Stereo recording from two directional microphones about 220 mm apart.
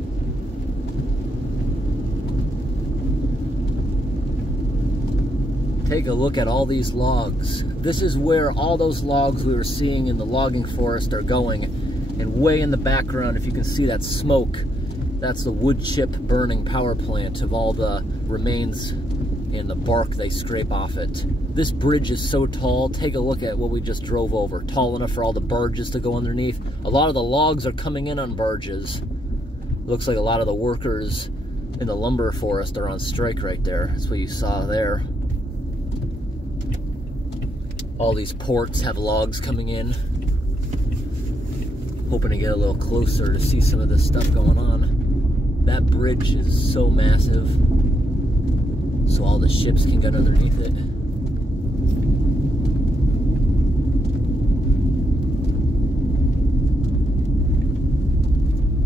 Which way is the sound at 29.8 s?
20° left (ahead or behind).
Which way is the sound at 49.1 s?
25° left (ahead or behind).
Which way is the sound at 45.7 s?
20° left (ahead or behind).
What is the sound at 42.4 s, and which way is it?
Speech, 20° left (ahead or behind).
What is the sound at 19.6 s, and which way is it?
Speech, 25° left (ahead or behind).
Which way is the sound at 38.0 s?
25° left (ahead or behind).